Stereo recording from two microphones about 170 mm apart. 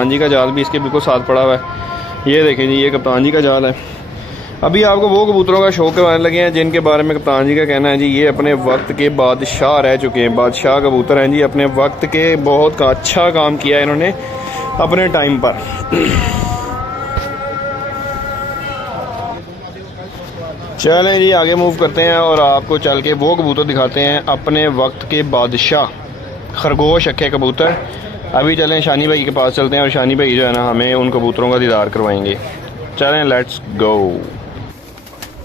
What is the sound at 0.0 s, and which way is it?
Speech, 10° left (ahead or behind).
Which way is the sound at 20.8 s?
25° left (ahead or behind).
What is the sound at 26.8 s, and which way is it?
Speech, 5° left (ahead or behind).